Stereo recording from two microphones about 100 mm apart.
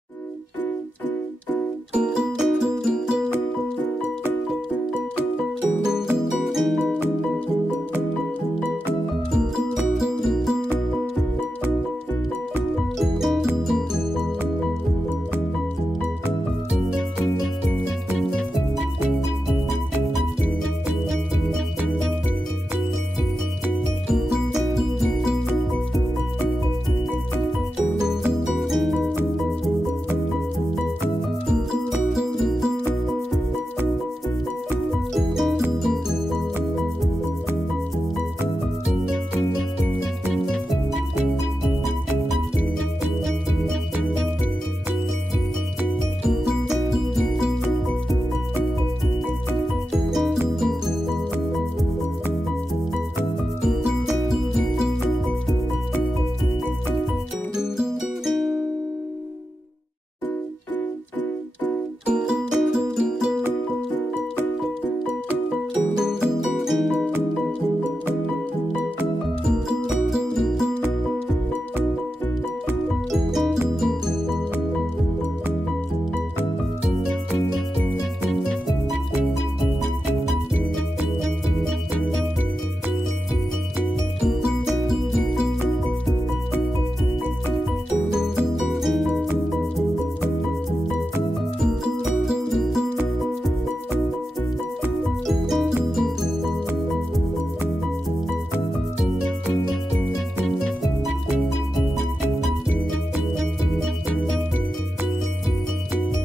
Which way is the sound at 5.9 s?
5° right (ahead or behind).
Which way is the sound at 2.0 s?
5° right (ahead or behind).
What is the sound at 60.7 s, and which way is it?
Keyboard, 15° left (ahead or behind).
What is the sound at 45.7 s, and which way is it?
Music, 5° right (ahead or behind).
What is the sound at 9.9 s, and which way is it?
Music, centre (ahead or behind).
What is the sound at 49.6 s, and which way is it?
Music, centre (ahead or behind).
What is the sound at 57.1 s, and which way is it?
Music, 5° right (ahead or behind).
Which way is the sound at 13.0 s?
Centre (ahead or behind).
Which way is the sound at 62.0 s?
10° right (ahead or behind).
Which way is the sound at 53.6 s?
5° right (ahead or behind).